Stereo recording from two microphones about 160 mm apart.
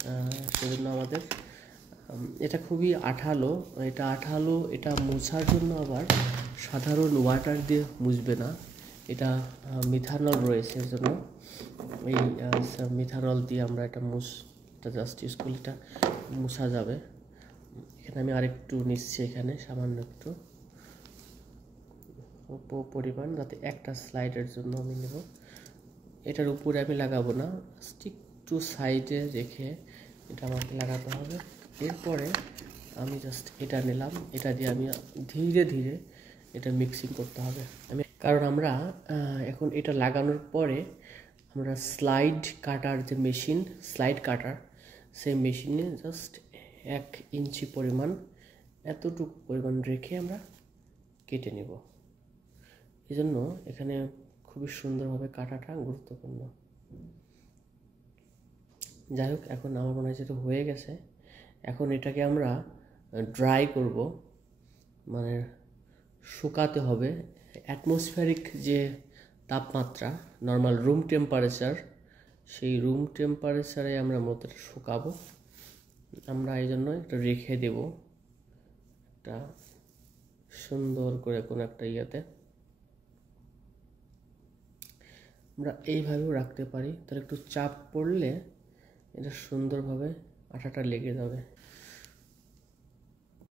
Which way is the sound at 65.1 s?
10° left (ahead or behind).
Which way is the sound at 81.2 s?
15° left (ahead or behind).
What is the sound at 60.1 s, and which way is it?
Speech, 10° left (ahead or behind).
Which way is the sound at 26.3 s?
10° left (ahead or behind).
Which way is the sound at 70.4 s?
10° left (ahead or behind).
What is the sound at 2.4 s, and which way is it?
Speech, 15° left (ahead or behind).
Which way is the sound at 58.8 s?
10° left (ahead or behind).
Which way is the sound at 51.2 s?
10° left (ahead or behind).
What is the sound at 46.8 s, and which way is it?
Speech, 15° left (ahead or behind).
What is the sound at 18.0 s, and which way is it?
Speech, 15° left (ahead or behind).